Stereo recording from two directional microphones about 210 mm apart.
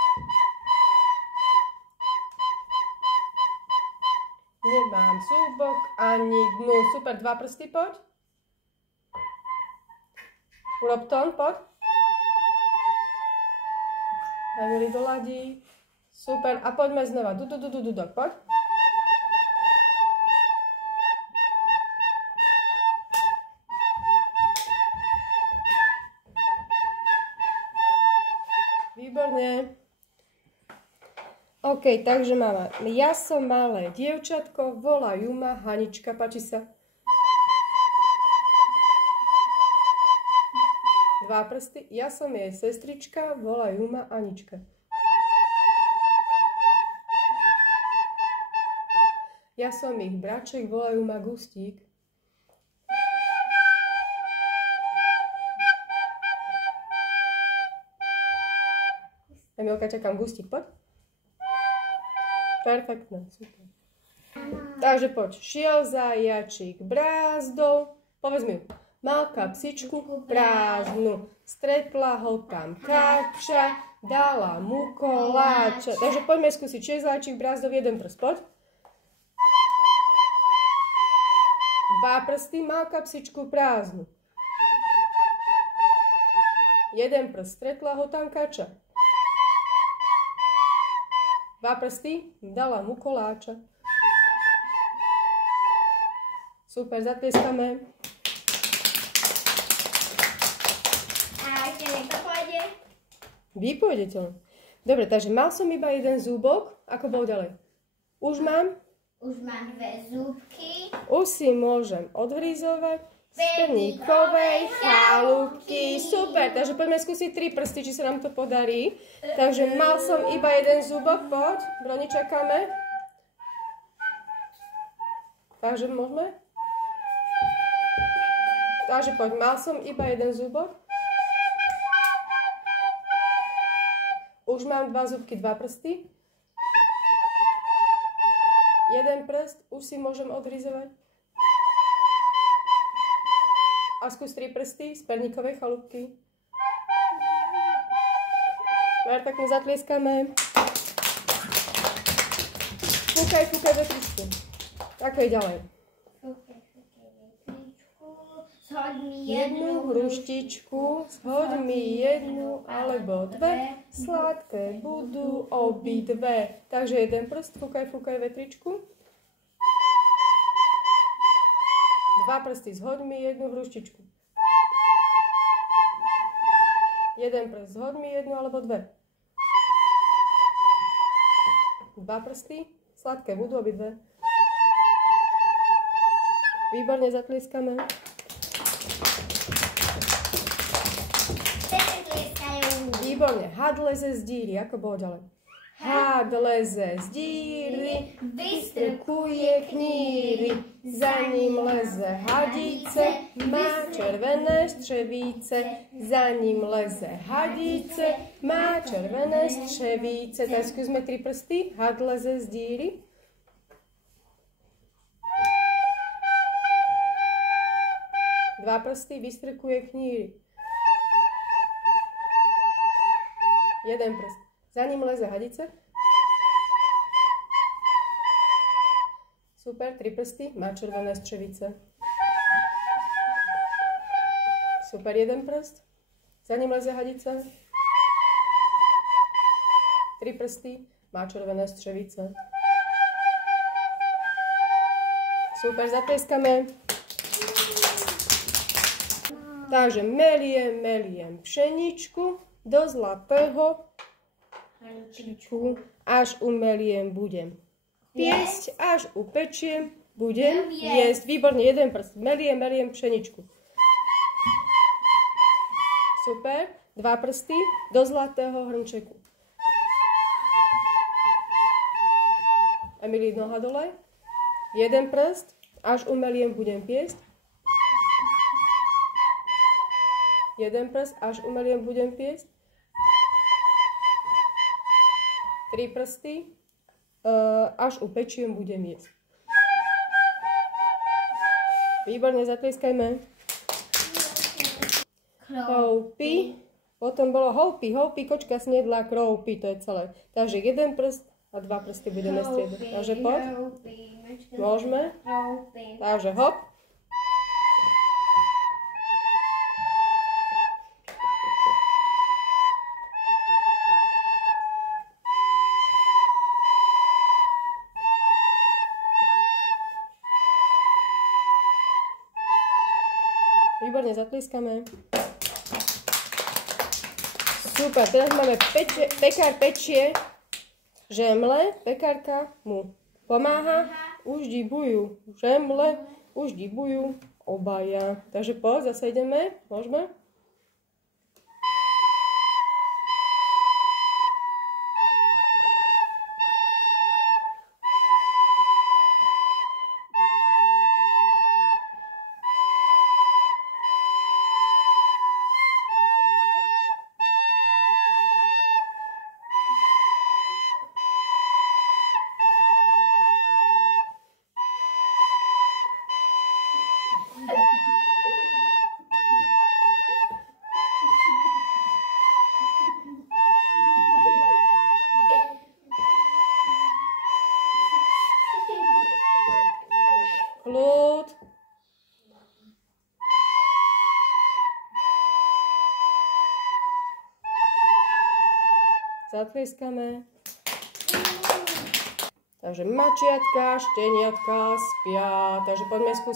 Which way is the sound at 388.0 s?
35° left (ahead or behind).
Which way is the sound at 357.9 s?
30° left (ahead or behind).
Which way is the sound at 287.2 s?
30° left (ahead or behind).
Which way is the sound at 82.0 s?
30° left (ahead or behind).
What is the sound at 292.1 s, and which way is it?
Speech, 35° left (ahead or behind).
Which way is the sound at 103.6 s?
30° left (ahead or behind).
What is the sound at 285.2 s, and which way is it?
Music, 35° left (ahead or behind).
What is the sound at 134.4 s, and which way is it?
A woman's voice, 30° left (ahead or behind).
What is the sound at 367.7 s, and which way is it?
Music, 35° left (ahead or behind).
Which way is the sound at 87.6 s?
30° left (ahead or behind).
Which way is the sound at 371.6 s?
35° left (ahead or behind).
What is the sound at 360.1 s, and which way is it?
Flute, 35° left (ahead or behind).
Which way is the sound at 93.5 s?
30° left (ahead or behind).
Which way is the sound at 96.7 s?
30° left (ahead or behind).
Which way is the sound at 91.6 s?
30° left (ahead or behind).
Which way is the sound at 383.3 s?
35° left (ahead or behind).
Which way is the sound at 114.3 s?
30° left (ahead or behind).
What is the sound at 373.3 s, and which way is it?
Flute, 30° left (ahead or behind).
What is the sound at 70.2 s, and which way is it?
A child's voice, 30° left (ahead or behind).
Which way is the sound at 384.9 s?
35° left (ahead or behind).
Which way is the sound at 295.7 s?
35° left (ahead or behind).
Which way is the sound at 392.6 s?
35° left (ahead or behind).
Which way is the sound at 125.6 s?
30° left (ahead or behind).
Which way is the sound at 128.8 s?
25° left (ahead or behind).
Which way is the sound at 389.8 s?
35° left (ahead or behind).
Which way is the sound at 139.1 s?
25° left (ahead or behind).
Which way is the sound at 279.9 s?
40° left (ahead or behind).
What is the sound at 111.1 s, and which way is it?
A woman's voice, 35° left (ahead or behind).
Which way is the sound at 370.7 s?
35° left (ahead or behind).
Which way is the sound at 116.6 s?
35° left (ahead or behind).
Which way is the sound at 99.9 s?
5° right (ahead or behind).